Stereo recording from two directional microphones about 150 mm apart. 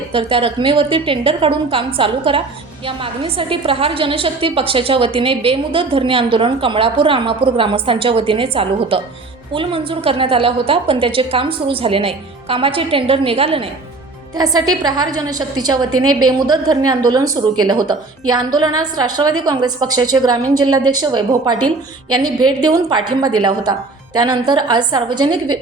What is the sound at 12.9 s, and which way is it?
A woman's voice, 35° right (ahead or behind).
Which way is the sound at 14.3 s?
25° right (ahead or behind).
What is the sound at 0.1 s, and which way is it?
A woman's voice, 35° right (ahead or behind).